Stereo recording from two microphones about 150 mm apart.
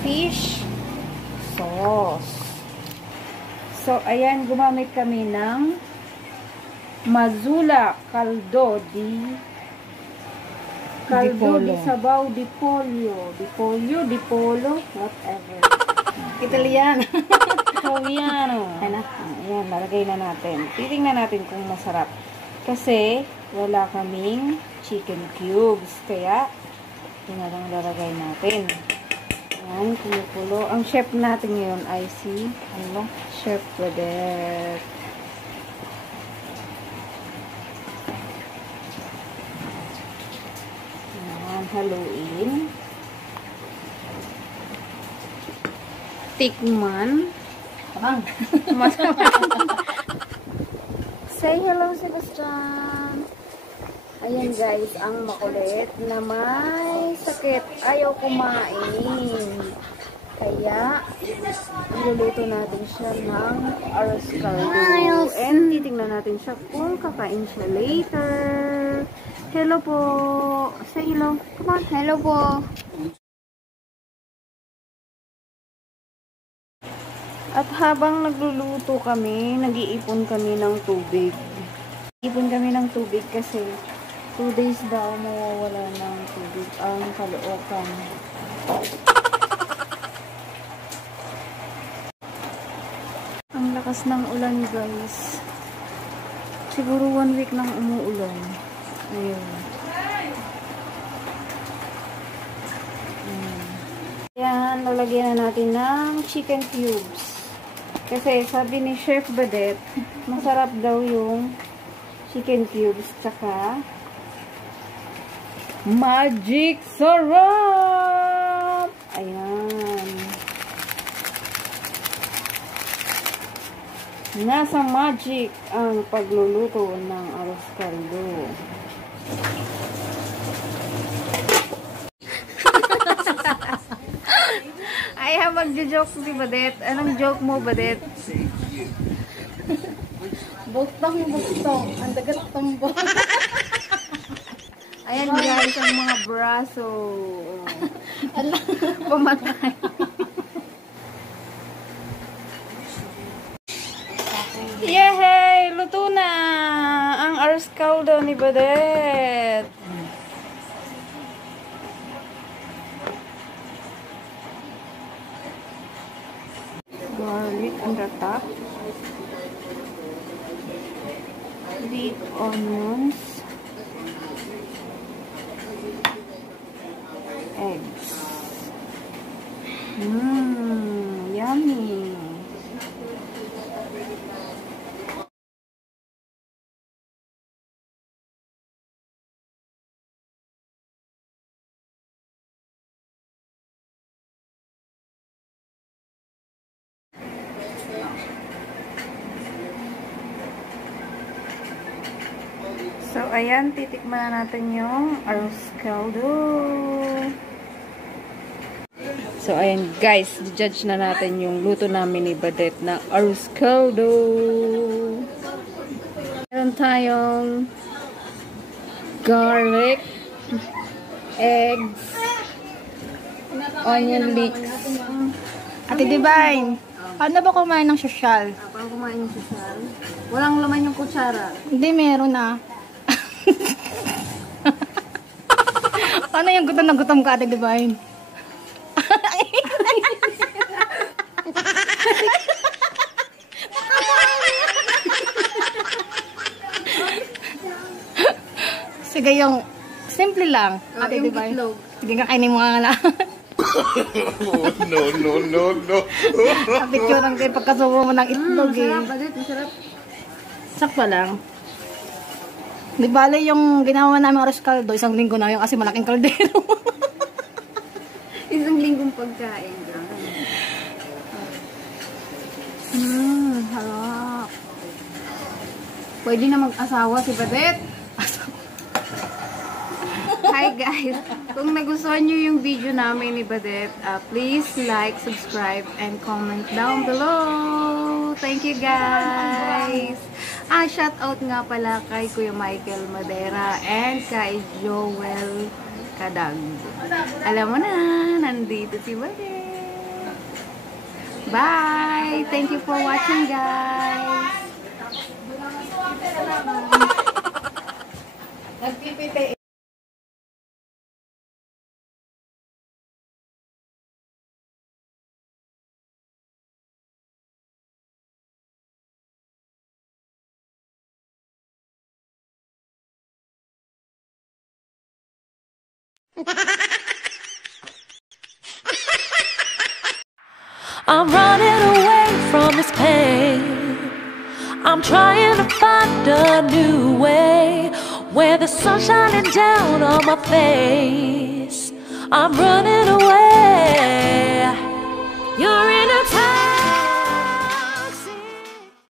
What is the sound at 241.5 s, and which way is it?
Goat, centre (ahead or behind).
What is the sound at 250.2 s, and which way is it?
Speech, 5° right (ahead or behind).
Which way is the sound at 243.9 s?
Centre (ahead or behind).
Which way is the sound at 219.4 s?
Centre (ahead or behind).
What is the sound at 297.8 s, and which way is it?
Speech, 5° right (ahead or behind).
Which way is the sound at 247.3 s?
Centre (ahead or behind).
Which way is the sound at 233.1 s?
5° right (ahead or behind).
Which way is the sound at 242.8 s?
60° right (ahead or behind).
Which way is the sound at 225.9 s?
Centre (ahead or behind).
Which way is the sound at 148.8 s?
10° left (ahead or behind).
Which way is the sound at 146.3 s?
25° left (ahead or behind).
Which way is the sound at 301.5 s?
Centre (ahead or behind).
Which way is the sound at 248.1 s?
5° right (ahead or behind).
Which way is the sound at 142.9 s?
Centre (ahead or behind).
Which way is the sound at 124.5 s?
10° right (ahead or behind).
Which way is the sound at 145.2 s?
Centre (ahead or behind).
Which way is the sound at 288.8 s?
Centre (ahead or behind).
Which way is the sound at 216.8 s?
5° right (ahead or behind).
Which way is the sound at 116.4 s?
5° right (ahead or behind).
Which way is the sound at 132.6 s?
Centre (ahead or behind).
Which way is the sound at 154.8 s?
5° right (ahead or behind).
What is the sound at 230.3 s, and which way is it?
A woman's voice, 10° left (ahead or behind).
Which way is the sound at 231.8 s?
5° right (ahead or behind).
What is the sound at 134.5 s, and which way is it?
A woman's voice, 5° left (ahead or behind).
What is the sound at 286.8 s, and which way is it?
A woman's voice, 5° left (ahead or behind).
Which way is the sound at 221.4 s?
10° left (ahead or behind).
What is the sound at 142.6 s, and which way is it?
Speech, 20° right (ahead or behind).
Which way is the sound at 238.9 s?
5° right (ahead or behind).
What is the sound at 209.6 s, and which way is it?
Speech, 10° right (ahead or behind).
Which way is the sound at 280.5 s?
Centre (ahead or behind).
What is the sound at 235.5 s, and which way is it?
Speech, centre (ahead or behind).